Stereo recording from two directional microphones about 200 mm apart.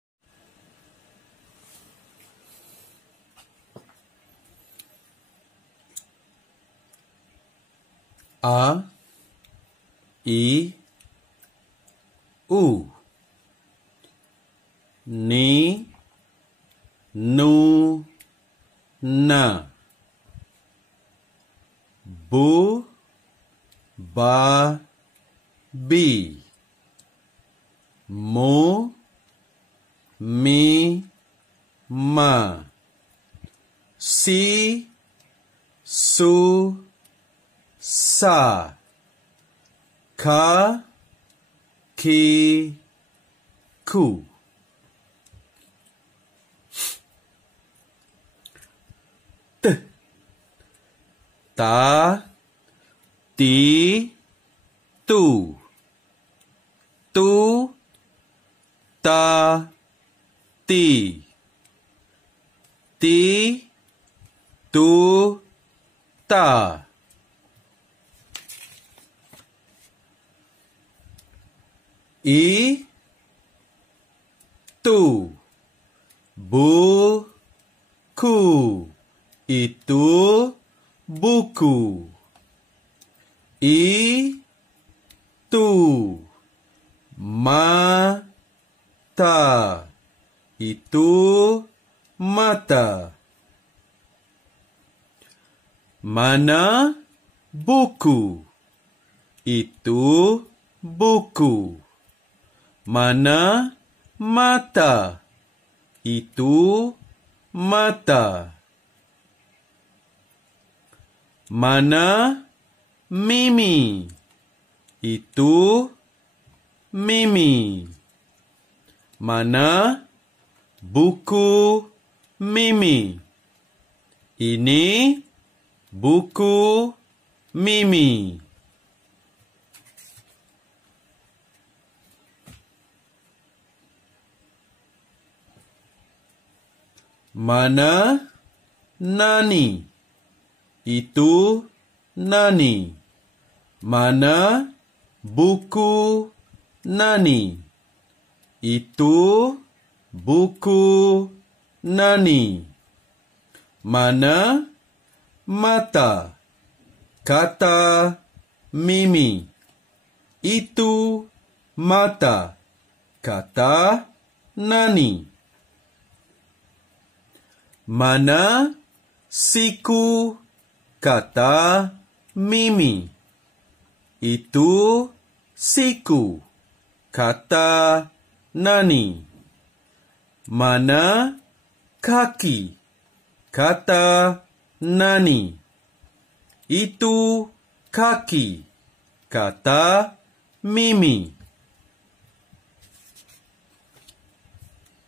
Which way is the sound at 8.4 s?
20° left (ahead or behind).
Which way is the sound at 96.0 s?
10° left (ahead or behind).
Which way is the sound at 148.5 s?
20° left (ahead or behind).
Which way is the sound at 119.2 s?
10° left (ahead or behind).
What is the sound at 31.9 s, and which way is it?
Speech, 15° left (ahead or behind).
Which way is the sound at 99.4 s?
5° left (ahead or behind).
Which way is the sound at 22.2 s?
20° left (ahead or behind).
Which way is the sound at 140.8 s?
20° left (ahead or behind).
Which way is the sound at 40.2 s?
15° left (ahead or behind).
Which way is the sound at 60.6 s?
Centre (ahead or behind).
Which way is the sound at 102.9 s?
10° left (ahead or behind).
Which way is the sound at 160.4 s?
20° left (ahead or behind).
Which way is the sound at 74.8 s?
20° left (ahead or behind).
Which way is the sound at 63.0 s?
5° left (ahead or behind).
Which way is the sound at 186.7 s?
10° left (ahead or behind).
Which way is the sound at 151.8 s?
20° left (ahead or behind).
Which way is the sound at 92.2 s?
15° left (ahead or behind).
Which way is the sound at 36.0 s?
20° left (ahead or behind).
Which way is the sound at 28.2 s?
20° left (ahead or behind).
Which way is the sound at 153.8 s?
20° left (ahead or behind).